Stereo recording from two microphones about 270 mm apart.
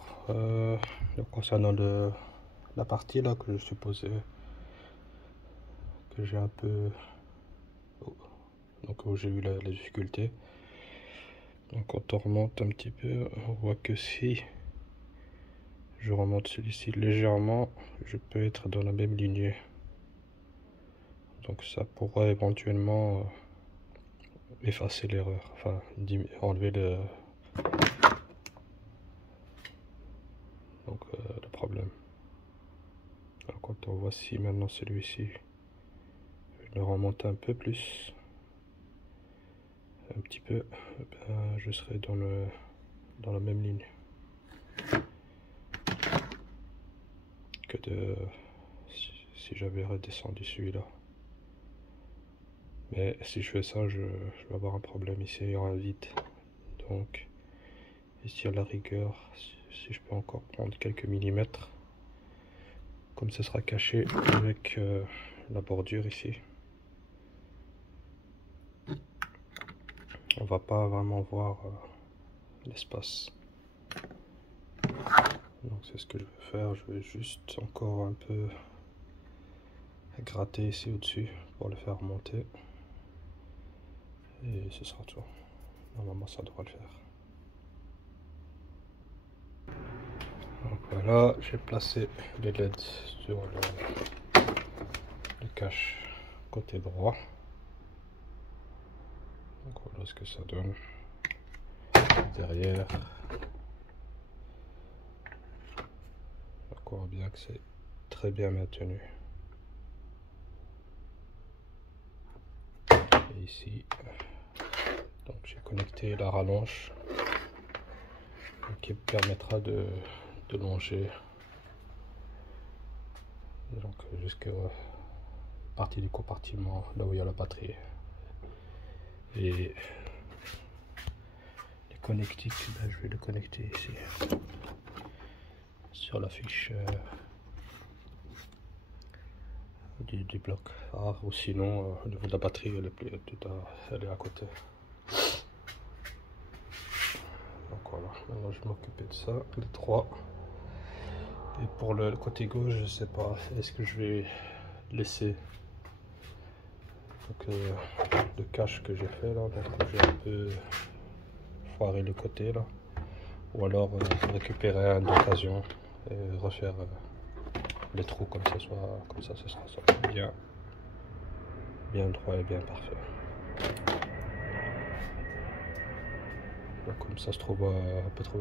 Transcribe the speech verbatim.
euh, concernant le, la partie là que je suppose que j'ai un peu, donc où j'ai eu la, la difficulté. Donc quand on remonte un petit peu, on voit que si je remonte celui-ci légèrement, je peux être dans la même lignée. Donc ça pourrait éventuellement euh, effacer l'erreur, enfin enlever le, donc, euh, le problème. Alors quand on voit si maintenant celui-ci, je le remonte un peu plus, un petit peu, ben, je serai dans, le, dans la même ligne que de si, si j'avais redescendu celui-là. Mais si je fais ça, je, je vais avoir un problème ici, il y aura un vide. Donc ici à la rigueur, si, si je peux encore prendre quelques millimètres, comme ce sera caché avec euh, la bordure ici, on va pas vraiment voir euh, l'espace. Donc c'est ce que je vais faire, je vais juste encore un peu gratter ici au-dessus pour le faire remonter. Et ce sera tout. Normalement ça devrait le faire. Donc voilà, j'ai placé les L E D sur le, le cache côté droit. Donc voilà ce que ça donne. Derrière, on voit bien que c'est très bien maintenu. Et ici, donc j'ai connecté la rallonge qui permettra de, de longer donc jusqu'à partie du compartiment là où il y a la batterie. Et les connectiques, ben, je vais le connecter ici sur la fiche euh, du, du bloc phare, ou sinon euh, au niveau de la batterie elle est, plus, elle est à côté. Donc voilà, maintenant je vais m'occuper de ça, les trois. Et pour le côté gauche, je sais pas, est-ce que je vais laisser donc, euh, le cache que j'ai fait là, donc j'ai un peu foiré le côté là, ou alors euh, récupérer un d'occasion et refaire euh, les trous comme ça, soit comme ça, ce sera ça bien bien droit et bien parfait. Donc comme ça se trouve euh, un peu trop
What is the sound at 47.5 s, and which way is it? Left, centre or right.
Clicking, centre.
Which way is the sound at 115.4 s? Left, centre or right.
Centre.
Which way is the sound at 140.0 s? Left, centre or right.
Centre.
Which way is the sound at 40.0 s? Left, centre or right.
Centre.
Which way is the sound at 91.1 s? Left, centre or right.
Centre.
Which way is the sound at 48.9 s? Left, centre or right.
Centre.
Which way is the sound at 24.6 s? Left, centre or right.
Centre.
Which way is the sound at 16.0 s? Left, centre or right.
Centre.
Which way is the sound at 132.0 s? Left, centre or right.
Centre.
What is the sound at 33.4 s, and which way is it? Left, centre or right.
Speech, centre.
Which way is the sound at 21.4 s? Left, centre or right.
Centre.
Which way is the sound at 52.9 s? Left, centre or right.
Centre.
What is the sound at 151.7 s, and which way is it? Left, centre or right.
Speech, centre.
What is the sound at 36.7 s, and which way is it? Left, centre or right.
Speech, centre.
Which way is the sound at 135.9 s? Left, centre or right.
Centre.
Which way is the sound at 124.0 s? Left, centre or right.
Centre.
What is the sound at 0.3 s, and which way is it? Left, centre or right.
Speech, centre.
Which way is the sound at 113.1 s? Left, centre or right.
Centre.